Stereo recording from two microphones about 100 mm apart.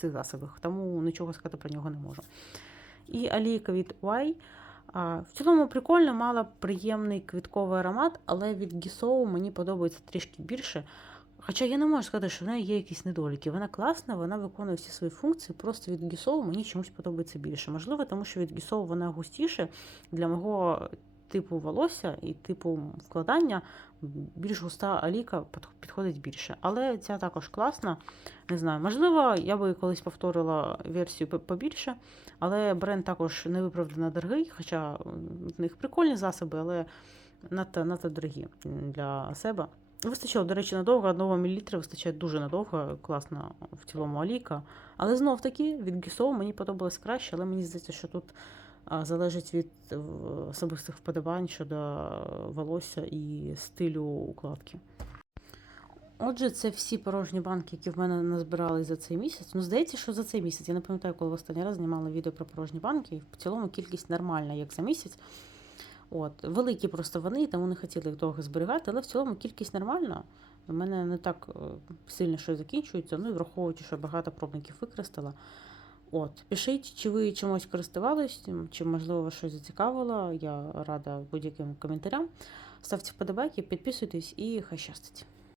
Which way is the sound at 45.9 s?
20° right (ahead or behind).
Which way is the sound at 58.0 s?
50° right (ahead or behind).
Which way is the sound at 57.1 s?
20° right (ahead or behind).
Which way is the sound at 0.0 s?
20° right (ahead or behind).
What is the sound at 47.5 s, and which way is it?
Speech, 30° right (ahead or behind).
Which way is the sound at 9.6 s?
20° right (ahead or behind).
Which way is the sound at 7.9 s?
35° right (ahead or behind).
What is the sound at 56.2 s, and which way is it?
Speech, 40° right (ahead or behind).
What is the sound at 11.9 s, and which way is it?
Speech, centre (ahead or behind).